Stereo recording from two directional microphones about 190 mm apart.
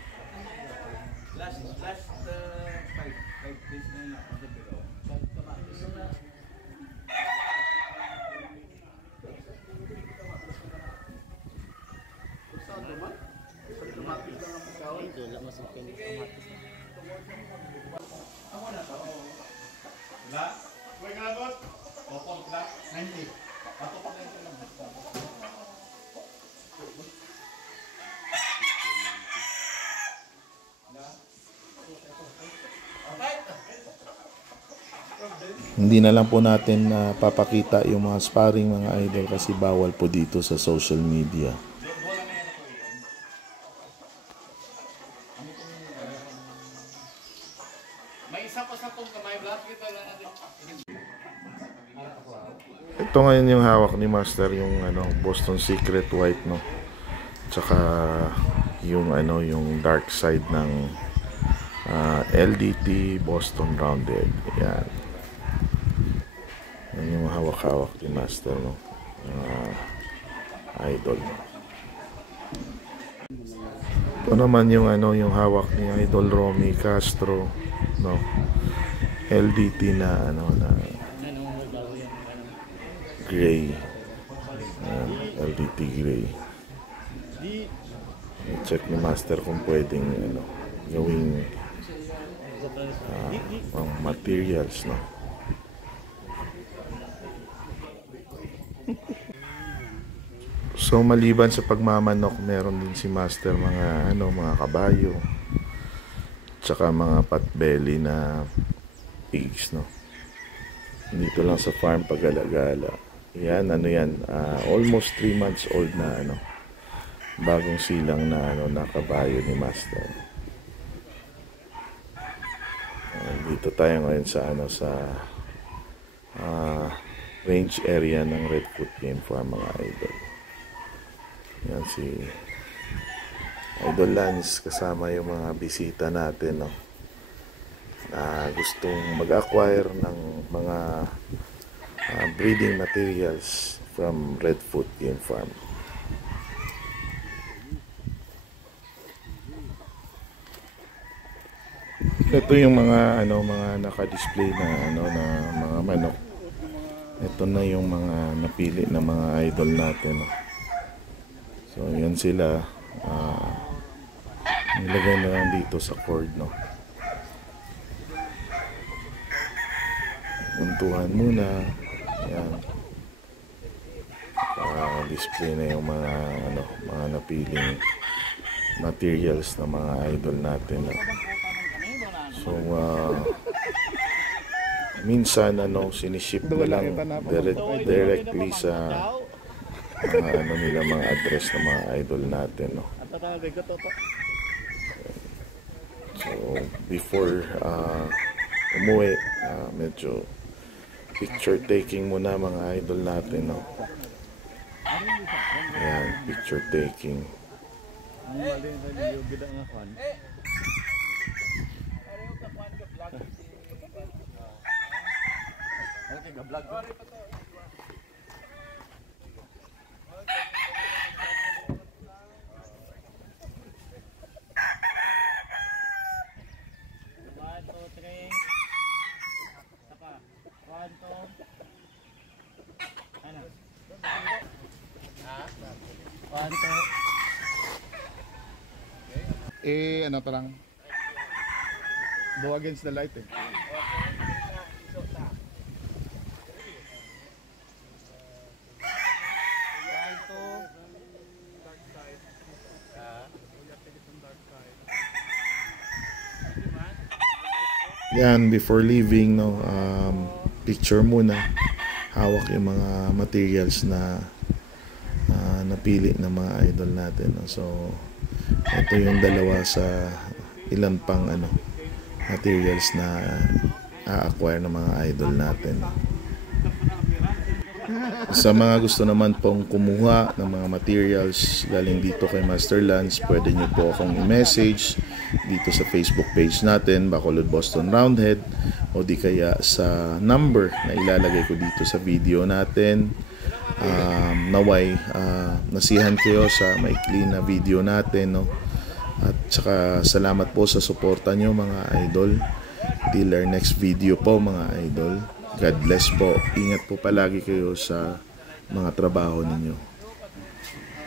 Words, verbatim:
Last, last uh, five, five days na lang ako sa biro. Isa na. Saan naman? Sa kamatis lang ang pagkawan? Ito lang masukin yung kamatis. Ako na to? Wala? Huwag ka na bot? Opo, wala? ninety. Patok na ito lang. Hindi na lang po natin uh, papakita yung mga sparring mga idol kasi bawal po dito sa social media. Ito ngayon yung hawak ni Master, yung ano, Boston Secret White, no. Tsaka yung ano, yung dark side ng uh, L D T Boston Rounded. Yan. Yan yung hawak-hawak ni Master, no. Uh, idol. Ito naman yung ano, yung hawak ni Idol Romy Castro, no. L D T na ano na gray. Uh, L D T gray. Check ni Master kung pwedeng ano, gawing uh, materials, no. So maliban sa pagmamanok, meron din si Master mga ano, mga kabayo, tsaka mga potbelly na pigs, no. Dito lang sa farm Pagalagala. Yan, ano yan, uh, almost three months old na ano, bagong silang na ano, na kabayo ni Master. Uh, dito tayo ngayon sa ano, sa uh, range area ng Redfoot Game Farm mga idol. Yan si Idol Lance kasama yung mga bisita natin, no, na gustong mag-acquire ng mga uh, breeding materials from Redfoot Game Farm. Ito yung mga ano, mga naka-display na ano, na mga manok. Ito na yung mga napili na mga idol natin, no? So yan sila, uh, nilagay na lang dito sa cord, no. Puntuhan muna. Yan. Uh, display na yung mga ano, mga napiling materials na mga idol natin. No? So uh, minsan ano siniship na lang direct, directly sa mga ano nila, mga address ng mga idol natin. No? So before uh, umuwi, uh, medyo picture taking muna mga idol natin. No? Ayan, picture taking. Eh, ano to lang? Go against the light eh. Yan, before leaving, no, um, picture muna. Hawak yung mga materials na uh, napili ng mga idol natin. No? So, ito yung dalawa sa ilan pang ano materials na a-acquire ng mga idol natin. Sa mga gusto naman pong kumuha ng mga materials galing dito kay Master Lance, pwede nyo po akong i-message dito sa Facebook page natin, Bacolod Boston Roundhead, o di kaya sa number na ilalagay ko dito sa video natin. Um, naway uh, nasihan kayo sa maikli na video natin, no? At saka salamat po sa suporta nyo mga idol. Till our next video po mga idol. God bless po. Ingat po palagi kayo sa mga trabaho ninyo.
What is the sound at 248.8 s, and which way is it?
Chicken, 55° right (ahead or behind).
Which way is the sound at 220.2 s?
50° right (ahead or behind).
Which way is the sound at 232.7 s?
55° right (ahead or behind).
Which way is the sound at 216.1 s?
25° right (ahead or behind).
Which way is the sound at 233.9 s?
25° left (ahead or behind).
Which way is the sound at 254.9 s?
60° right (ahead or behind).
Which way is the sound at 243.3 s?
30° left (ahead or behind).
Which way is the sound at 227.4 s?
40° right (ahead or behind).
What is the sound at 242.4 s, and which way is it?
Speech, 50° right (ahead or behind).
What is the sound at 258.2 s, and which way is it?
Speech, centre (ahead or behind).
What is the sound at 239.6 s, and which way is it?
Speech, 65° right (ahead or behind).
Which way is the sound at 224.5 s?
60° right (ahead or behind).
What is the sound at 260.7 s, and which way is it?
Chicken, centre (ahead or behind).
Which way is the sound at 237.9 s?
50° left (ahead or behind).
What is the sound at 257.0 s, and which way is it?
Chicken, 35° right (ahead or behind).